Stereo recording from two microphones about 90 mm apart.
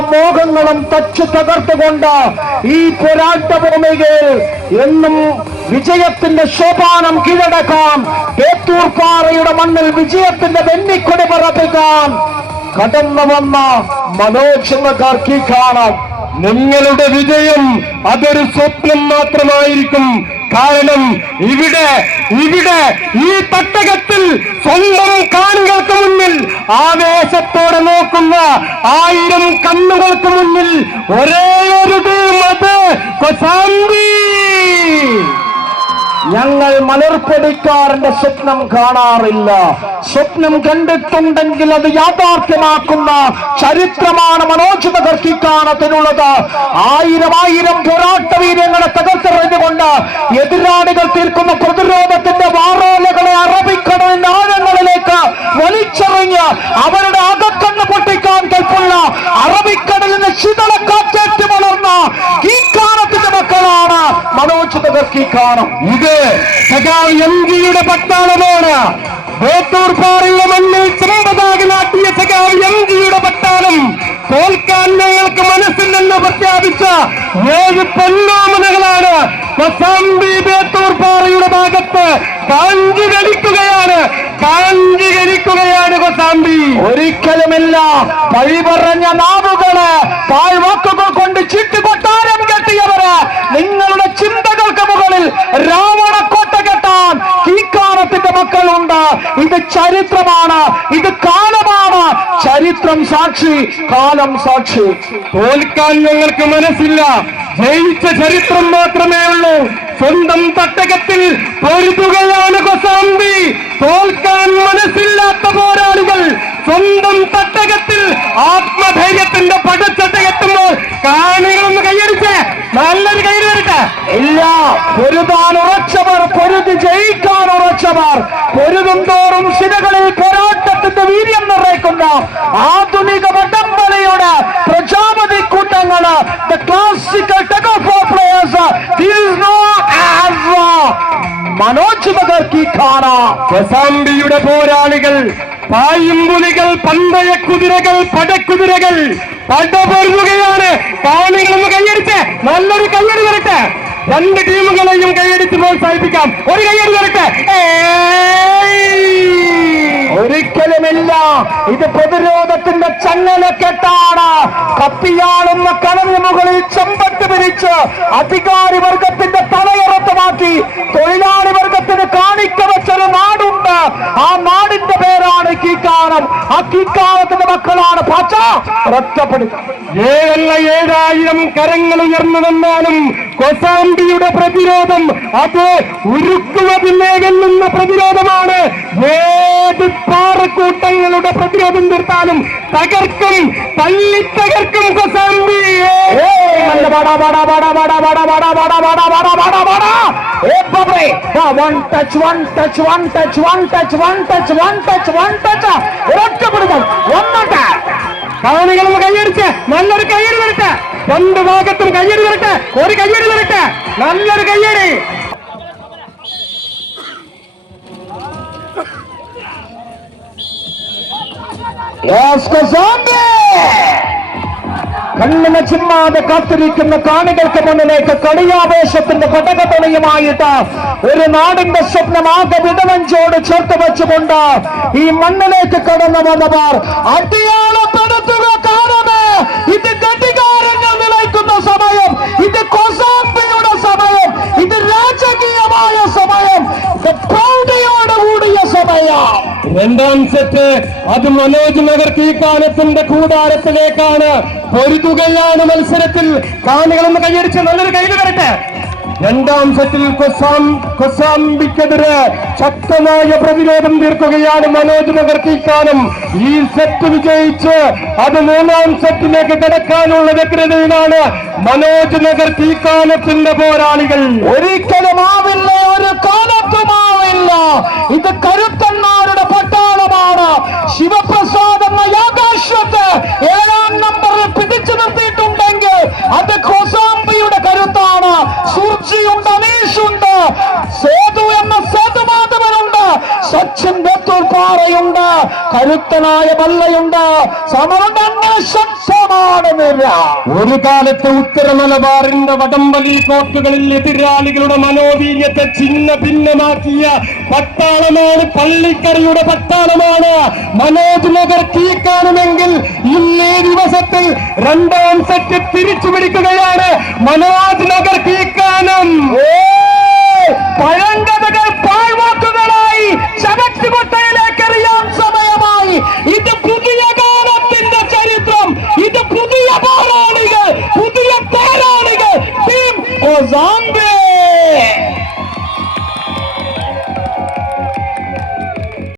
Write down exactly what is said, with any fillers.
മോഹങ്ങളും തച്ചു തകർത്തുകൊണ്ട് ഈ പോരാട്ട ഭൂമിയിൽ എന്നും വിജയത്തിന്റെ സോപാനം കീഴടക്കാൻ, പേത്തൂർപ്പാറയുടെ മണ്ണിൽ വിജയത്തിന്റെ വെന്നിക്കൊടി പറപ്പിക്കാൻ കടന്നു വന്ന മനോജ് എന്ന കാർക്കി കാണാം. നിങ്ങളുടെ വിജയം അതൊരു സ്വപ്നം മാത്രമായിരിക്കും. കാരണം ഇവിടെ ഇവിടെ ഈ തട്ടകത്തിൽ സ്വന്തം കാണികൾക്ക് മുന്നിൽ ആവേശത്തോടെ നോക്കുന്ന ആയിരം കണ്ണുകൾക്ക് മുന്നിൽ ഒരേ ഒരു ടീം, അത് കൊസാമ്പി. ഞങ്ങൾ മലർപ്പൊടിക്കാരന്റെ സ്വപ്നം കാണാറില്ല. സ്വപ്നം കണ്ടിട്ടുണ്ടെങ്കിൽ അത് യാഥാർത്ഥ്യമാക്കുന്ന ചരിത്രമാണ് മനോജ് തകർക്കിക്കാണത്തിനുള്ളത്. ആയിരം ആയിരം പോരാട്ട വീര്യങ്ങളെ തകർത്തെറിഞ്ഞുകൊണ്ട് എതിരാളികൾ തീർക്കുന്ന പ്രതിരോധത്തിന്റെ വാറോലകളെ അറബിക്കടലിന്റെ ആഴങ്ങളിലേക്ക് വലിച്ചെറിഞ്ഞ് അവരുടെ അകക്കണ്ണ് പൊട്ടിക്കാൻ കൽപ്പുള്ള അറബിക്കടലിന് ശീതളക്കാറ്റേറ്റ് വളർന്ന ഈ കാണത്തിന്റെ മക്കളാണ് മനോജ് തകർക്കിക്കാണം. ഇത് എം ജിയുടെ പട്ടാളമാണ്. പേത്തൂർപ്പാറയുടെ മണ്ണിൽ ചെമ്പതാകി നാട്ടിയ സഖാവ് എം ജിയുടെ പട്ടാളം തോൽക്കാൻ ഞങ്ങൾക്ക് മനസ്സില്ലെന്ന് പ്രഖ്യാപിച്ച ഏഴ് പൊന്നോമനകളാണ് കൊസാമ്പി പേത്തൂർപ്പാറയുടെ ഭാഗത്ത് കാഞ്ചി കളിക്കുകയാണ് കാഞ്ചി കളിക്കുകയാണ് കൊസാമ്പി. ഒരിക്കലുമില്ല. പഴി പറഞ്ഞ നാവുകള് പാഴ്വാക്കുകൾ കൊണ്ട് ചുറ്റുകൊട്ടാരം കെട്ടിയവര് നിങ്ങളുടെ ചിന്തകൾക്ക് മുകളിൽ രാവണക്കോട്ട കെട്ടാൻ കീക്കാണത്തിന്റെ മക്കളുണ്ട്. ഇത് ചരിത്രമാണ്, ഇത് കാലമാണ്. ചരിത്രം സാക്ഷി, കാലം സാക്ഷി. തോൽക്കാൻ ഞങ്ങൾക്ക് മനസ്സില്ല. ജയിച്ച ചരിത്രം മാത്രമേ ഉള്ളൂ. സ്വന്തം തട്ടകത്തിൽ പൊരുതുകയാണ് കൊസാമ്പി. തോൽക്കാൻ മനസ്സില്ലാത്ത പോരാളികൾ സ്വന്തം തട്ടകത്തിൽ ആത്മധൈര്യത്തിന്റെ പടച്ചട്ട എത്തുമ്പോൾ കാണികളൊന്ന് കൈയടിച്ച് നല്ലൊരു കൈ വരട്ടെ. ഇല്ല, പൊരുതാൻ ഉറച്ചവർ, പൊരുതി ജയിക്കാൻ ഉറച്ചവർ, പൊരുതും തോറും ശിലകളിൽ പോരാട്ടത്തിന്റെ വീര്യം നിറയ്ക്കുന്ന ആധുനിക വടംവലിയുടെ Prajapati കൂട്ടങ്ങള്, the classical tug of war players, this is known as Manoj തകർക്കിക്കാണ. കൊസാമ്പിയുടെ പോരാളികൾ, പായുംപുലികൾ, പന്തയ കുതിരകൾ, പടക്കുതിരകൾ പടപൊരുകയാണ്. കാണികളൊന്ന് കൈയടിച്ച് നല്ലൊരു കയ്യടി വരട്ടെ. രണ്ട് ടീമുകളെയും കൈയടിച്ച് പ്രോത്സാഹിപ്പിക്കാം. ഒരു കയ്യടി വരട്ടെ. ഒരിക്കലുമില്ല. ഇത് പ്രതിരോധത്തിന്റെ ചങ്ങലക്കെട്ടാണ്. കത്തിയാളുന്ന കടലിന് മുകളിൽ ചെമ്പട്ട് പിരിച്ച് അധികാരി വർഗത്തിന്റെ തലയുറത്തമാക്കി തൊഴിലാളി വർഗത്തിന് കാണിക്ക വെച്ചൊരു നാടുണ്ട്. ആ നാടിന്റെ പേരാണ് കീക്കാനം. ആ കീക്കാനത്തിന്റെ മക്കളാണ് പാച്ച. ഒറ്റപ്പെടുത്തുക. ഏഴല്ല ഏഴായിരം കരങ്ങൾ ഉയർന്നു നിന്നാലും കൊസാമ്പിയുടെ പ്രതിരോധം അത് ഉരുക്കുവതിലേകുന്ന പ്രതിരോധമാണ്. ഏത് പാറക്കൂട്ടങ്ങളുടെ പ്രതിരോധം തീർത്താലും തകർക്കും, തല്ലി തകർക്കും കൊസാമ്പി. കാണികൾ കൈയടിച്ച് നല്ലൊരു കയ്യടി വരട്ടെ, രണ്ട് ഭാഗത്തും കയ്യടി വരട്ടെ, ഒരു കയ്യടി വരട്ടെ, നല്ലൊരു കയ്യടി. കണ്ണിന് ചിമ്മാതെ കാത്തിരിക്കുന്ന കാണികൾക്ക് മുന്നിലേക്ക് കളിയാവേശത്തിന്റെ പടകതളിയുമായിട്ട് ഒരു നാടിന്റെ സ്വപ്നം ആകെ വിടവഞ്ചോട് ചേർത്ത് വെച്ചുകൊണ്ട് ഈ മണ്ണിലേക്ക് കടന്നു വന്നവർ അടിയാളപ്പെടുത്തുക. കാരണം ഇത് ഘടികാരങ്ങൾ നിലയ്ക്കുന്ന സമയം, ഇത് കൊസാമ്പിയുടെ സമയം, ഇത് രാജകീയമായ സമയം, പ്രൗഢിയോട് കൂടിയ സമയം. രണ്ടാം സെറ്റ് അത് മനോജ് നഗർ തീക്കാനത്തിന്റെ കൂടാരത്തിലേക്കാണ് പൊരുതുകയാണ്. മത്സരത്തിൽ കാണികളൊന്ന് കൈയടിച്ച് നല്ലൊരു കയ്യിൽ വരട്ടെ. രണ്ടാം സെറ്റിൽ കൊസാമ്പിക്കെതിരെ ശക്തമായ പ്രതിരോധം തീർക്കുകയാണ് മനോജ് നഗർ തീക്കാനം. ഈ സെറ്റ് വിജയിച്ച് അത് മൂന്നാം സെറ്റിലേക്ക് കടക്കാനുള്ള വ്യഗ്രതയിലാണ് മനോജ് നഗർ തീക്കാനത്തിന്റെ പോരാളികൾ. ഒരിക്കലും ആവില്ല, ഒരു കാലത്തുമാവില്ല. ഇത് കരുത്തന്മാരുടെ പട്ടാളമാണ്. ശിവപ്രസാദ് എന്ന യാകാശ്വത്ത് ഏഴാം നമ്പറിൽ പിടിച്ചു നിർത്തിയിട്ടുണ്ടെങ്കിൽ അത് കൊസാമ്പിയുടെ കരുത്താണ്. സൂർജിയുണ്ട്, അനീഷുണ്ട്, സേതു എന്ന സേതുമാധവനുണ്ട്, സച്ചിൻ ബത്തൂർപ്പാറയുണ്ട്, കരുത്തനായ ബല്ലയുണ്ട്. സമരം അങ്ങനെ ശക്തമാണ്. ഒരു കാലത്ത് ഉത്തര മലബാറിന്റെ വടംവലി കോർട്ടുകളിൽ എതിരാളികളുടെ മനോവീര്യത്തെ ചിന്ന ഭിന്നമാക്കിയ പട്ടാളമാണ്, പള്ളിക്കരയുടെ പട്ടാളമാണ് മനോജ് നഗർ തീക്കാനുമെങ്കിൽ ഇന്നേ ദിവസത്തിൽ രണ്ടാം സെറ്റ് തിരിച്ചു പിടിക്കുകയാണ് മനോജ് നഗർ തീക്കാനം. പഴങ്കഥകൾ പാഴ്വാക്കുകളായി ചവറ്റുകൊട്ടയിലേക്ക് എറിയാൻ സമയമായി. ഇത് പുതിയ കാലത്തിന്റെ ചരിത്രം, ഇത് പുതിയ പോരാളികൾ, പുതിയ പോരാളികൾ. ടീം കൊസാമ്പി.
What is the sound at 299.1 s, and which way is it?
A man's voice, 40° left (ahead or behind).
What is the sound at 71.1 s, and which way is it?
A man's voice, 25° left (ahead or behind).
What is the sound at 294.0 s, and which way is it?
A man's voice, 55° left (ahead or behind).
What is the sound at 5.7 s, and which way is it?
A man's voice, centre (ahead or behind).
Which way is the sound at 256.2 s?
40° left (ahead or behind).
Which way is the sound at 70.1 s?
25° left (ahead or behind).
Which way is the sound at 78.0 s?
5° right (ahead or behind).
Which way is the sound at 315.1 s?
5° left (ahead or behind).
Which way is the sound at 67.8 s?
30° left (ahead or behind).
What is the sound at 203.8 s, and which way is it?
A man's voice, 10° right (ahead or behind).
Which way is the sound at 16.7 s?
40° left (ahead or behind).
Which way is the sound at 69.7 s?
20° left (ahead or behind).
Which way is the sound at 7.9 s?
20° left (ahead or behind).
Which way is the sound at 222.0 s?
45° left (ahead or behind).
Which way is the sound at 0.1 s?
20° right (ahead or behind).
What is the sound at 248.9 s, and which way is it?
A man's voice, 85° left.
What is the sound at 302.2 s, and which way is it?
A man's voice, 60° left (ahead or behind).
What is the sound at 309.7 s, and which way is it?
A man's voice, 90° left.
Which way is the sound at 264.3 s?
5° left (ahead or behind).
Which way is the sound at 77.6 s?
10° left (ahead or behind).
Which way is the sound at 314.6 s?
20° left (ahead or behind).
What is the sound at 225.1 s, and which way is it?
A man's voice, 20° left (ahead or behind).